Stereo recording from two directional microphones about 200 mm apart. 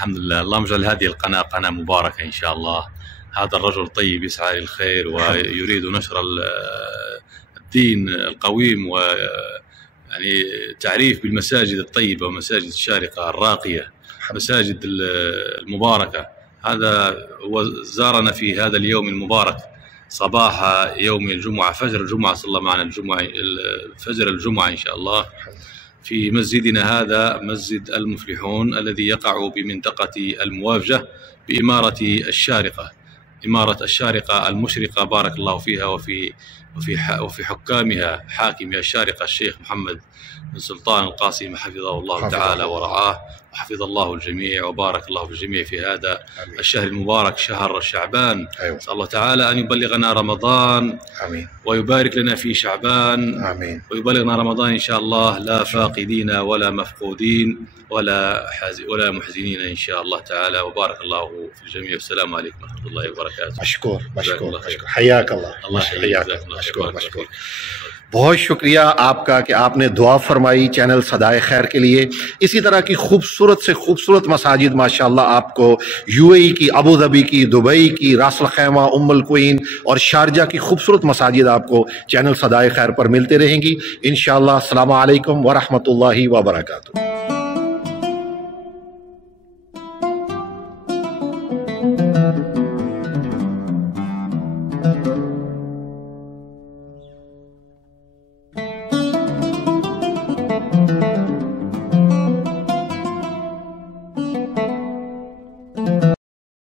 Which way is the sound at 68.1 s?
Centre (ahead or behind).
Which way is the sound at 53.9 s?
20° left (ahead or behind).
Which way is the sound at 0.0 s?
15° left (ahead or behind).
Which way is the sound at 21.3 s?
15° left (ahead or behind).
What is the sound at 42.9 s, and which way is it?
A man's voice, 20° left (ahead or behind).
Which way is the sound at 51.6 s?
20° left (ahead or behind).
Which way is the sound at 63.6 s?
5° right (ahead or behind).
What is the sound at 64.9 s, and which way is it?
A man's voice, 5° right (ahead or behind).